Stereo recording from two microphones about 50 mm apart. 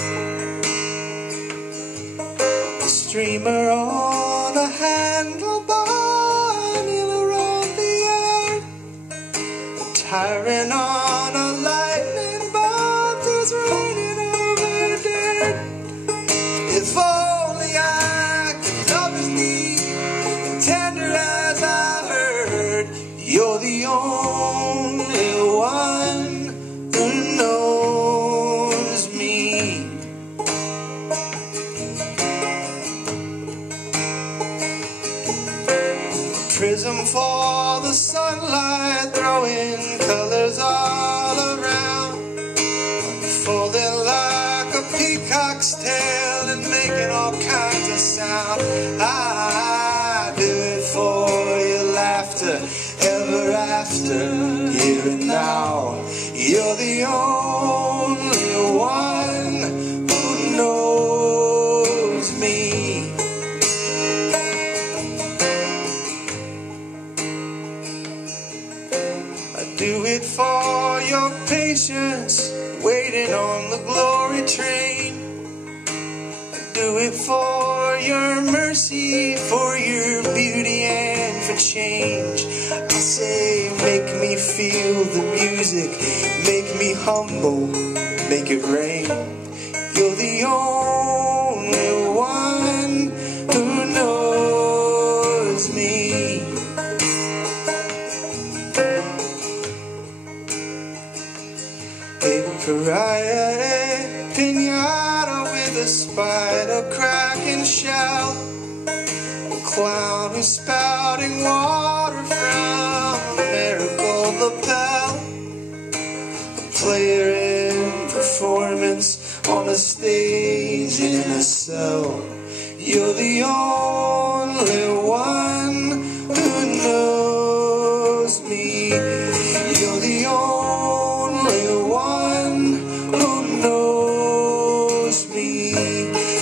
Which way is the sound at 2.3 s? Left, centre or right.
Right.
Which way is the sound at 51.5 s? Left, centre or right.
Right.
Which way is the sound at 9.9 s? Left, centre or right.
Right.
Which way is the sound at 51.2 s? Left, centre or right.
Centre.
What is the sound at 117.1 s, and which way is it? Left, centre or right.
Music, right.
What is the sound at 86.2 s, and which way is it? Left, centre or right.
Music, centre.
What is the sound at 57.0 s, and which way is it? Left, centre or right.
Music, right.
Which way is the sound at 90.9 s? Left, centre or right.
Centre.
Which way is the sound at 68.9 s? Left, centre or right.
Right.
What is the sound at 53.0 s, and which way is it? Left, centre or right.
Music, centre.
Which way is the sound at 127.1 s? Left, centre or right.
Right.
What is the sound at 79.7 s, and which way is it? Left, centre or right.
Music, centre.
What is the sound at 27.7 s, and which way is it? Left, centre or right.
Music, right.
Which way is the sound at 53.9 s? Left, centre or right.
Centre.